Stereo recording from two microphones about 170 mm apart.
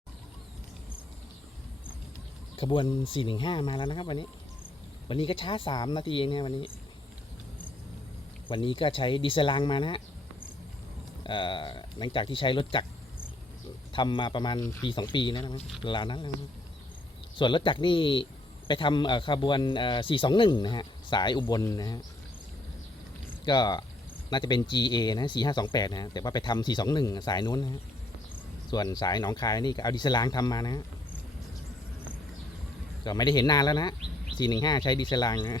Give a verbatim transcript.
ขบวนสี่หนึ่งห้ามาแล้วนะครับวันนี้วันนี้ก็ช้าสามนาทีเองเนี่ยวันนี้วันนี้ก็ใช้ดีเซลรางมานะฮะหลังจากที่ใช้รถจักรทำมาประมาณปีสองปีนะครับเวลานั้นนะส่วนรถจักรนี่ไปทำขบวนสี่สองหนึ่งนะฮะสายอุบลนะฮะก็น่าจะเป็น จี เอ นะสี่ห้าสองแปดนะแต่ว่าไปทำสี่สองหนึ่งสายนู้นนะฮะส่วนสายหนองคายนี่ก็เอาดีเซลรางทำมานะฮะก็ไม่ได้เห็นนานแล้วนะสี่หนึ่งห้าใช้ดีเซลรางนะ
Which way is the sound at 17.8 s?
30° left (ahead or behind).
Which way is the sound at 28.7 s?
25° left (ahead or behind).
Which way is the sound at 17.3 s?
30° left (ahead or behind).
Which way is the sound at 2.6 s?
30° left (ahead or behind).